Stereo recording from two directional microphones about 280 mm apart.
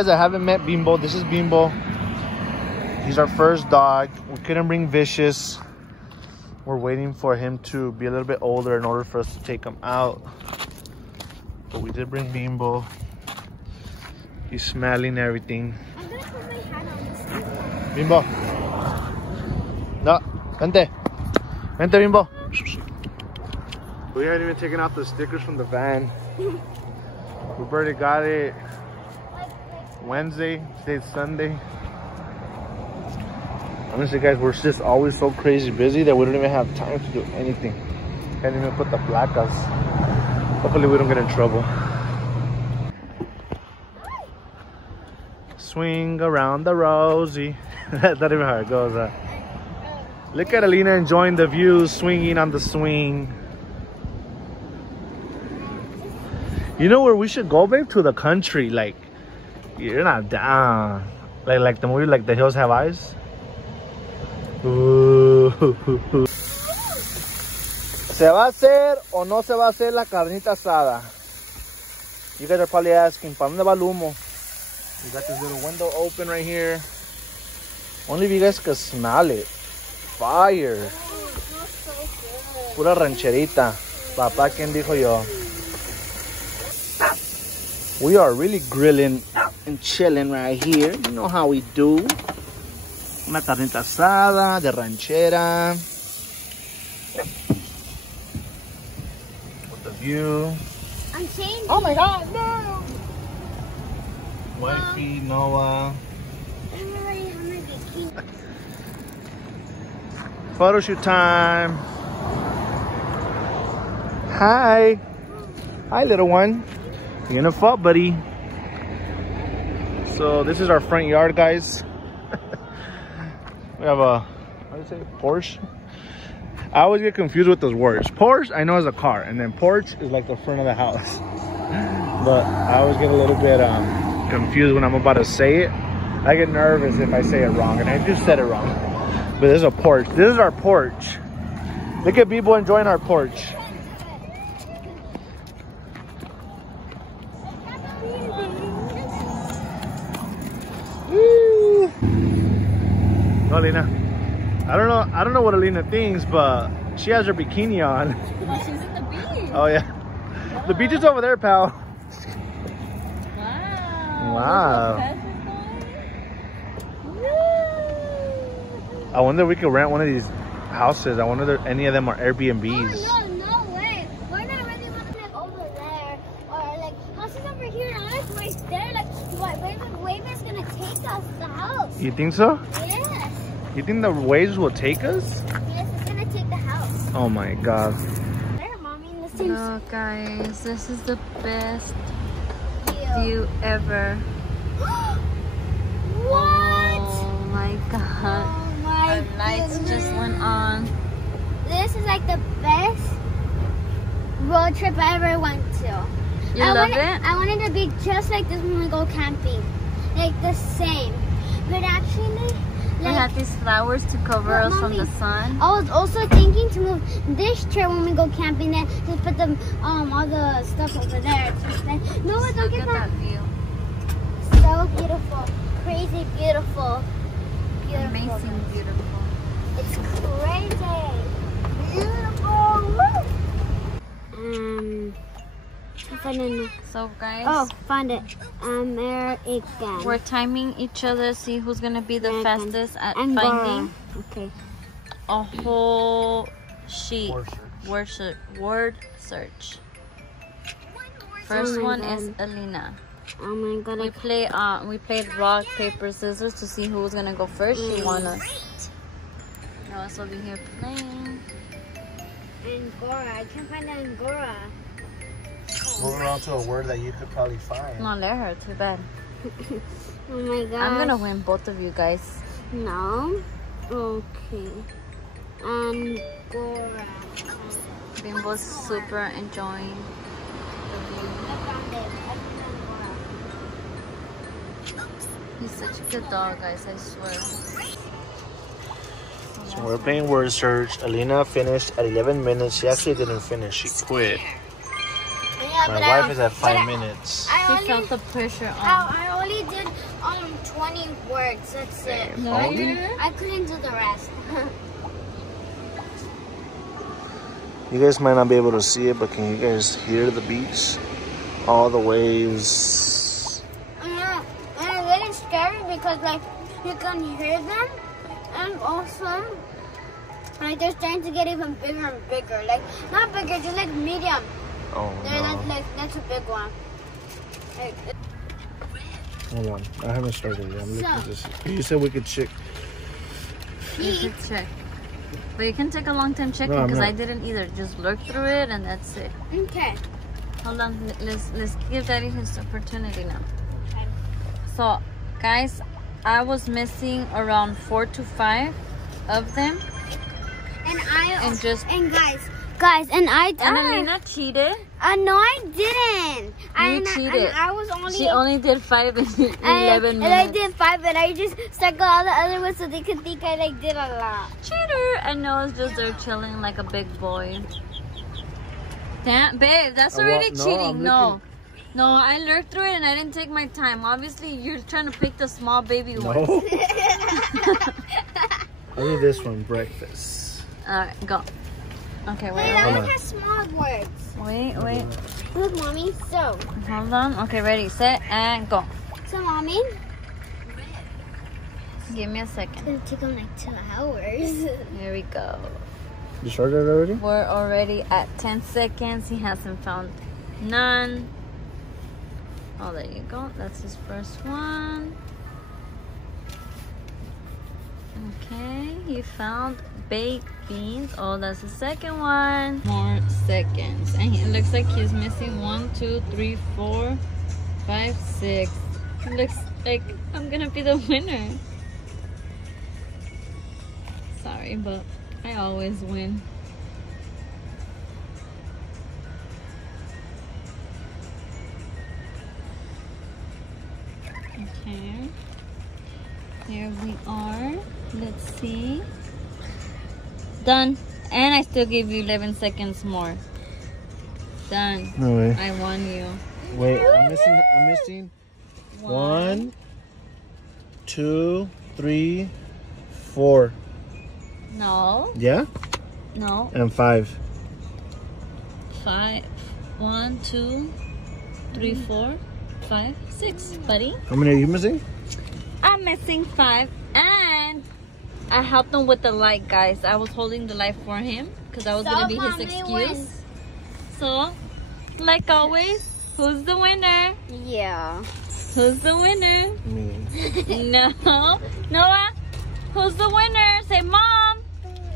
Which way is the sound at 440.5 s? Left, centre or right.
Centre.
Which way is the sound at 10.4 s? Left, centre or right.
Centre.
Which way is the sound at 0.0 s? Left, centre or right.
Centre.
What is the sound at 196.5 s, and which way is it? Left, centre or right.
Child singing, centre.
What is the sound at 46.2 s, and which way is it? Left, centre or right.
Speech, centre.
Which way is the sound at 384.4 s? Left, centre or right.
Centre.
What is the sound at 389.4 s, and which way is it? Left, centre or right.
Speech, centre.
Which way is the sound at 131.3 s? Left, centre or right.
Left.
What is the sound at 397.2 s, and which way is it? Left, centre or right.
Speech, centre.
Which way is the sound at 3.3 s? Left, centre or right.
Centre.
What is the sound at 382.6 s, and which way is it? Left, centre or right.
Speech, left.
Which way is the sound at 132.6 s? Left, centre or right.
Centre.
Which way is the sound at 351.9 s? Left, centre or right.
Left.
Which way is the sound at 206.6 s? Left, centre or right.
Centre.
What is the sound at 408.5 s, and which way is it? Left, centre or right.
Speech, centre.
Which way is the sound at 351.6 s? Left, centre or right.
Centre.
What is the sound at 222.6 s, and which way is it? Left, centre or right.
Speech, centre.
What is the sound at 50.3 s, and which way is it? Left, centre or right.
Speech, centre.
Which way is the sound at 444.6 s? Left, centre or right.
Centre.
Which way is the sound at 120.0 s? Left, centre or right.
Centre.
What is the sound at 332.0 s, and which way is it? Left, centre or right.
A woman's voice, centre.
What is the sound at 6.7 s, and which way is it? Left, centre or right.
Speech, centre.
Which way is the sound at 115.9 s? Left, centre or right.
Centre.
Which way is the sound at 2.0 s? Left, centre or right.
Right.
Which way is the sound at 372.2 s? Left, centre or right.
Centre.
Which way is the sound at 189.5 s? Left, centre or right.
Centre.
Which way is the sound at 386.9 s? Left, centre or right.
Centre.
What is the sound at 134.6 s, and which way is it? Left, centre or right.
Speech, centre.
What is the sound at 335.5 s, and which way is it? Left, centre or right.
Speech, centre.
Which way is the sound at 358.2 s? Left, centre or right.
Centre.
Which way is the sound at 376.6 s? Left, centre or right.
Left.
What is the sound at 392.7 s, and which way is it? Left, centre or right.
Speech, left.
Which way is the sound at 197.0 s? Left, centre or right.
Centre.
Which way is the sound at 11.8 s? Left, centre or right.
Centre.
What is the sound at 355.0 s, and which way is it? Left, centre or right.
A child's voice, centre.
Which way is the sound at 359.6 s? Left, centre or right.
Centre.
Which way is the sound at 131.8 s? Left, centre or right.
Centre.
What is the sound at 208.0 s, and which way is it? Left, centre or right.
Speech, centre.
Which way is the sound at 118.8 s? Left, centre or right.
Right.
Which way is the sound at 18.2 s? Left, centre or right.
Right.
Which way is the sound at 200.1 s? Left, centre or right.
Centre.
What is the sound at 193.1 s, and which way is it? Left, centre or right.
Speech, centre.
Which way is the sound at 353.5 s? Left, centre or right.
Centre.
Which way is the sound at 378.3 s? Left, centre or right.
Left.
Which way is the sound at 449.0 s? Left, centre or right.
Left.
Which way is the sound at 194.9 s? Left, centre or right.
Centre.